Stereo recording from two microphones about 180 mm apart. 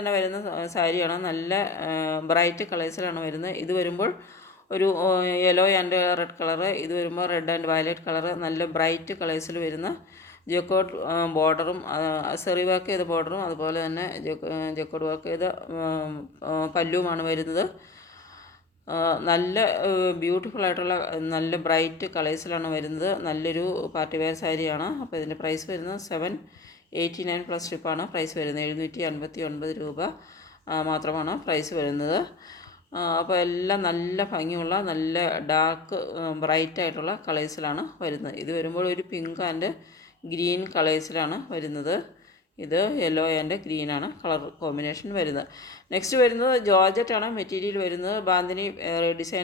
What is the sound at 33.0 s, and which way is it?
Speech, 20° left (ahead or behind).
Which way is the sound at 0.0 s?
15° left (ahead or behind).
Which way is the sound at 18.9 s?
15° left (ahead or behind).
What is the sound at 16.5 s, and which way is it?
Speech, 15° left (ahead or behind).